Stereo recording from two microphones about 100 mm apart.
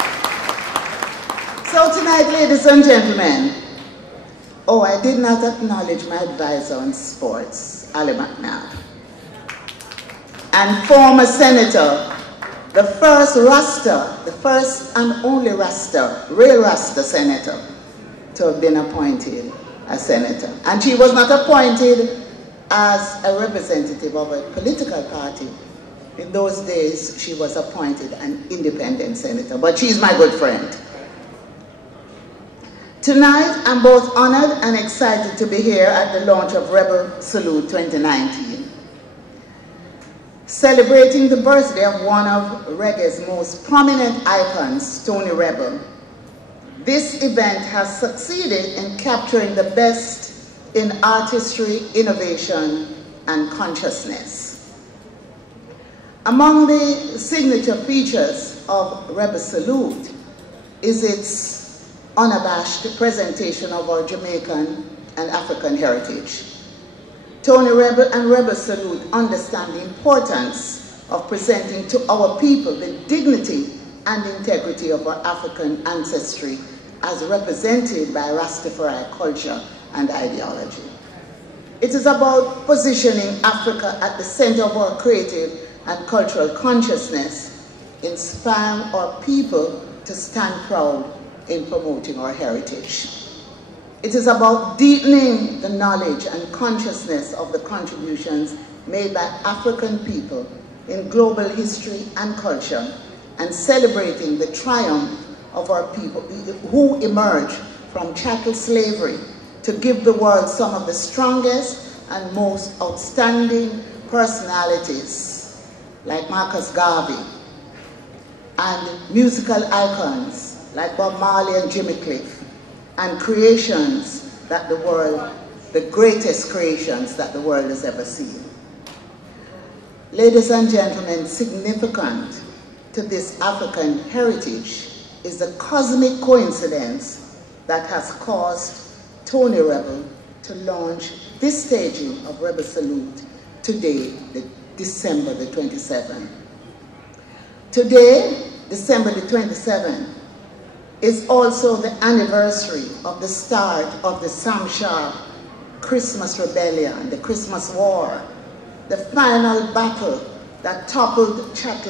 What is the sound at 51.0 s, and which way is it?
A woman's voice, 25° left (ahead or behind).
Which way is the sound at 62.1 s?
30° left (ahead or behind).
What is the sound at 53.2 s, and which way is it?
A woman's voice, 25° left (ahead or behind).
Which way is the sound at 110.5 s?
30° left (ahead or behind).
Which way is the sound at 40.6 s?
40° left (ahead or behind).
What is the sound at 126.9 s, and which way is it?
Speech, 60° left (ahead or behind).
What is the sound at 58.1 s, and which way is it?
Speech, 70° left (ahead or behind).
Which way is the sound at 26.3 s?
25° left (ahead or behind).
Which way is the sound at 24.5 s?
25° left (ahead or behind).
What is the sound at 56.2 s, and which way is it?
A woman's voice, 25° left (ahead or behind).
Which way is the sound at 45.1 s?
35° left (ahead or behind).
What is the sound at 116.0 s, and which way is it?
A man's voice, 30° left (ahead or behind).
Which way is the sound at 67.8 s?
25° left (ahead or behind).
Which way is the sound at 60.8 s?
25° left (ahead or behind).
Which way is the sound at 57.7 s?
35° left (ahead or behind).